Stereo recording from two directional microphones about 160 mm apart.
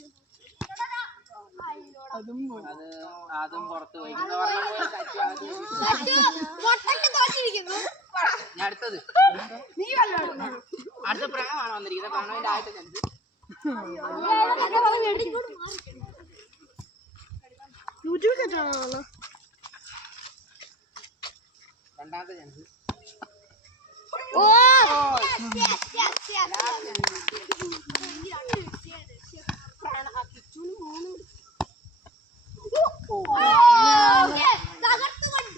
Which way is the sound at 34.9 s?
45° left (ahead or behind).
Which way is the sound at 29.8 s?
35° left (ahead or behind).